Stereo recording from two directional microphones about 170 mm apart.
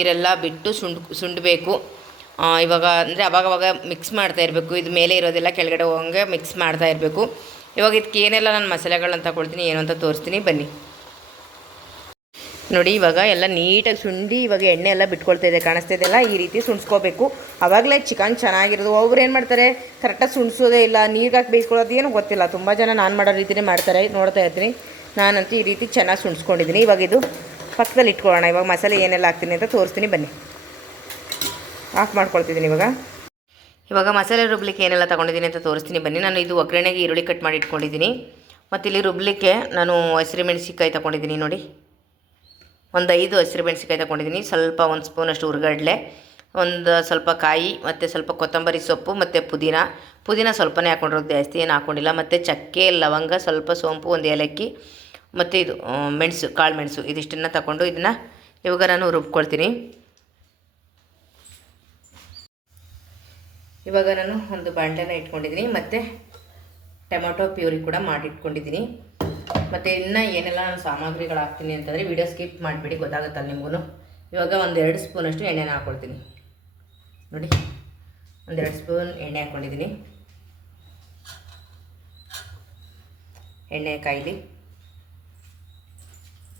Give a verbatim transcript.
ನೀರೆಲ್ಲ ಬಿಟ್ಟು ಸುಂಡ್ ಸುಂಡಬೇಕು. ಇವಾಗ ಅಂದರೆ ಅವಾಗವಾಗ ಮಿಕ್ಸ್ ಮಾಡ್ತಾ ಇರಬೇಕು. ಇದು ಮೇಲೆ ಇರೋದೆಲ್ಲ ಕೆಳಗಡೆ ಹೋಗಂಗೆ ಮಿಕ್ಸ್ ಮಾಡ್ತಾ ಇರಬೇಕು. ಇವಾಗ ಇದಕ್ಕೆ ಏನೆಲ್ಲ ನಾನು ಮಸಾಲೆಗಳನ್ನ ತಗೊಳ್ತೀನಿ ಏನು ಅಂತ ತೋರಿಸ್ತೀನಿ ಬನ್ನಿ. ನೋಡಿ ಇವಾಗ ಎಲ್ಲ ನೀಟಾಗಿ ಸುಂಡಿ ಇವಾಗ ಎಣ್ಣೆ ಎಲ್ಲ ಬಿಟ್ಕೊಳ್ತಾ ಇದೆ, ಕಾಣಿಸ್ತಾ ಇದೆಲ್ಲ. ಈ ರೀತಿ ಸುಣ್ಸ್ಕೋಬೇಕು. ಆವಾಗಲೇ ಚಿಕನ್ ಚೆನ್ನಾಗಿರೋದು. ಅವ್ರು ಏನು ಮಾಡ್ತಾರೆ, ಕರೆಕ್ಟಾಗಿ ಸುಣ್ಸೋದೇ ಇಲ್ಲ, ನೀರಿಗೆ ಹಾಕಿ ಬೇಯಿಸ್ಕೊಳ್ಳೋದು ಏನು ಗೊತ್ತಿಲ್ಲ. ತುಂಬ ಜನ ನಾನು ಮಾಡೋ ರೀತಿಯೇ ಮಾಡ್ತಾರೆ, ನೋಡ್ತಾ ಇರ್ತೀನಿ. ನಾನಂತೂ ಈ ರೀತಿ ಚೆನ್ನಾಗಿ ಸುಣ್ಸ್ಕೊಂಡಿದ್ದೀನಿ. ಇವಾಗ ಇದು ಪಕ್ಕದಲ್ಲಿ ಇಟ್ಕೊಳ್ಳೋಣ. ಇವಾಗ ಮಸಾಲೆ ಏನೆಲ್ಲ ಹಾಕ್ತೀನಿ ಅಂತ ತೋರಿಸ್ತೀನಿ ಬನ್ನಿ. ಆಫ್ ಮಾಡ್ಕೊಳ್ತಿದ್ದೀನಿ ಇವಾಗ. ಇವಾಗ ಮಸಾಲೆ ರುಬ್ಲಿಕ್ಕೆ ಏನೆಲ್ಲ ತೊಗೊಂಡಿದ್ದೀನಿ ಅಂತ ತೋರಿಸ್ತೀನಿ ಬನ್ನಿ. ನಾನು ಇದು ಒಗ್ಗರಣೆಗೆ ಈರುಳ್ಳಿ ಕಟ್ ಮಾಡಿ ಇಟ್ಕೊಂಡಿದ್ದೀನಿ. ಮತ್ತು ಇಲ್ಲಿ ರುಬ್ಲಿಕ್ಕೆ ನಾನು ಹಸಿರು ಮೆಣಸಿಕಾಯಿ ತೊಗೊಂಡಿದ್ದೀನಿ. ನೋಡಿ ಒಂದು ಐದು ಹಸಿರು ಮೆಣಸಿಕಾಯಿ ತೊಗೊಂಡಿದ್ದೀನಿ. ಸ್ವಲ್ಪ ಒಂದು ಸ್ಪೂನಷ್ಟು ಹುರ್ಗಡ್ಲೆ, ಒಂದು ಸ್ವಲ್ಪ ಕಾಯಿ, ಮತ್ತು ಸ್ವಲ್ಪ ಕೊತ್ತಂಬರಿ ಸೊಪ್ಪು ಮತ್ತು ಪುದೀನ. ಪುದೀನ ಸ್ವಲ್ಪನೇ ಹಾಕ್ಕೊಂಡಿರೋದು, ಜಾಸ್ತಿ ಏನು ಹಾಕ್ಕೊಂಡಿಲ್ಲ. ಮತ್ತು ಚಕ್ಕೆ, ಲವಂಗ, ಸ್ವಲ್ಪ ಸೋಂಪು, ಒಂದು ಏಲಕ್ಕಿ, ಮತ್ತು ಇದು ಮೆಣಸು, ಕಾಳು ಮೆಣಸು, ಇದಿಷ್ಟನ್ನು ತಗೊಂಡು ಇದನ್ನು ಇವಾಗ ನಾನು ರುಬ್ಕೊಳ್ತೀನಿ. ಇವಾಗ ನಾನು ಒಂದು ಬಾಣಲೆನ ಇಟ್ಕೊಂಡಿದ್ದೀನಿ. ಮತ್ತು ಟೊಮೆಟೊ ಪ್ಯೂರಿ ಕೂಡ ಮಾಡಿಟ್ಕೊಂಡಿದ್ದೀನಿ. ಮತ್ತು ಇನ್ನು ಏನೆಲ್ಲ ನಾನು ಸಾಮಗ್ರಿಗಳು ಹಾಕ್ತೀನಿ ಅಂತಂದರೆ ವಿಡಿಯೋ ಸ್ಕಿಪ್ ಮಾಡಿಬಿಡಿ, ಗೊತ್ತಾಗುತ್ತಲ್ಲ ನಿಮಗೂ. ಇವಾಗ ಒಂದೆರಡು ಸ್ಪೂನಷ್ಟು ಎಣ್ಣೆನ ಹಾಕ್ಕೊಳ್ತೀನಿ. ನೋಡಿ ಒಂದೆರಡು ಸ್ಪೂನ್ ಎಣ್ಣೆ ಹಾಕ್ಕೊಂಡಿದ್ದೀನಿ. ಎಣ್ಣೆ ಕಾಯಿಲಿ.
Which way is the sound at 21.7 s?
20° right (ahead or behind).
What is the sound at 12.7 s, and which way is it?
A man's voice, centre (ahead or behind).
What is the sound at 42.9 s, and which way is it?
Speech, 15° left (ahead or behind).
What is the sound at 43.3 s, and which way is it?
Speech, 10° left (ahead or behind).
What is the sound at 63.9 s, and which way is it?
A man's voice, 55° right (ahead or behind).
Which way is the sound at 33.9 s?
5° left (ahead or behind).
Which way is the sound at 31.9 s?
15° right (ahead or behind).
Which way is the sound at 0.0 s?
Centre (ahead or behind).